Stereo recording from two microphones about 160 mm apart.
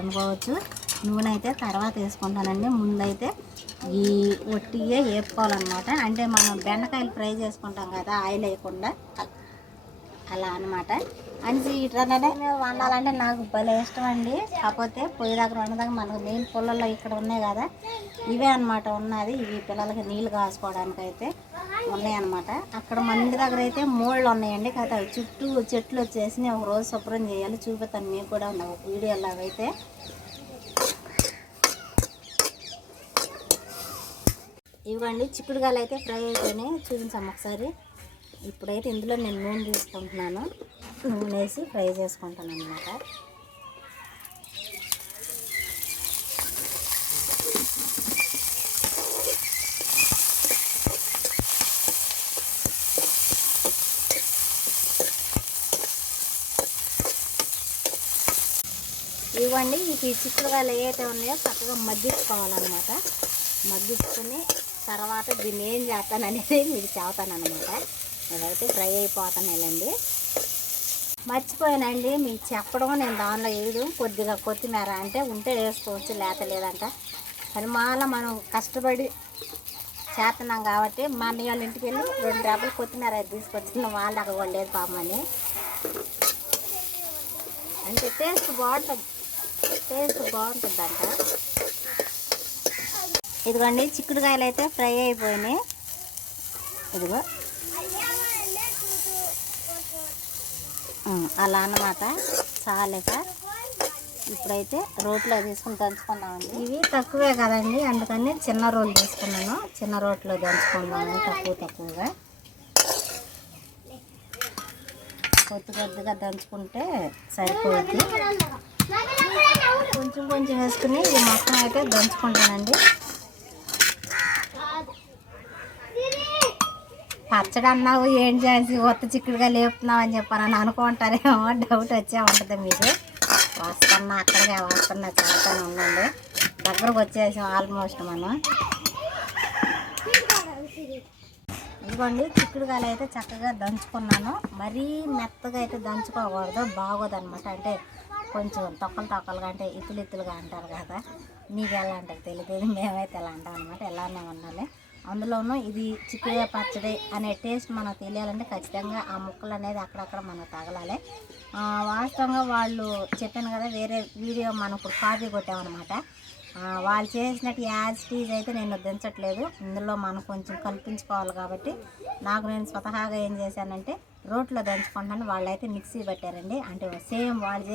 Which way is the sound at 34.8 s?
5° left (ahead or behind).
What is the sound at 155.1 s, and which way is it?
A child's voice, centre (ahead or behind).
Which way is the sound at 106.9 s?
Centre (ahead or behind).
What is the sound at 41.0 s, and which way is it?
Speech, 10° right (ahead or behind).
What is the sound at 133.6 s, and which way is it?
A child's voice, 5° right (ahead or behind).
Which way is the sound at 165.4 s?
5° right (ahead or behind).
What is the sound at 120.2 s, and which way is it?
Speech, 10° right (ahead or behind).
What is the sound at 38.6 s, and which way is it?
Speech, 35° left (ahead or behind).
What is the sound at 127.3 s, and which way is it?
A woman's voice, centre (ahead or behind).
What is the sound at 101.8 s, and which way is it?
Speech, 35° left (ahead or behind).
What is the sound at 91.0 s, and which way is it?
Stir, 30° right (ahead or behind).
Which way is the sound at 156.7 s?
5° left (ahead or behind).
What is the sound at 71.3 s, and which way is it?
Speech, centre (ahead or behind).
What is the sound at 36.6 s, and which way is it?
Speech, 35° left (ahead or behind).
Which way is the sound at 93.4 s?
45° left (ahead or behind).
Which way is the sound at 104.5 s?
35° left (ahead or behind).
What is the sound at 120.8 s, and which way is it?
A woman's voice, centre (ahead or behind).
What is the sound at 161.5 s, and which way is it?
A child's voice, centre (ahead or behind).